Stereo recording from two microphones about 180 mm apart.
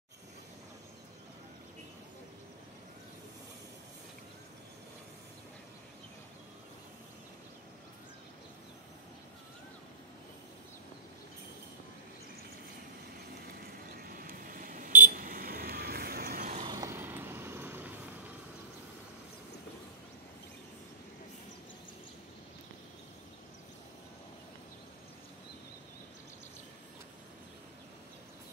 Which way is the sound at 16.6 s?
20° right (ahead or behind).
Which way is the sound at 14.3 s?
50° right (ahead or behind).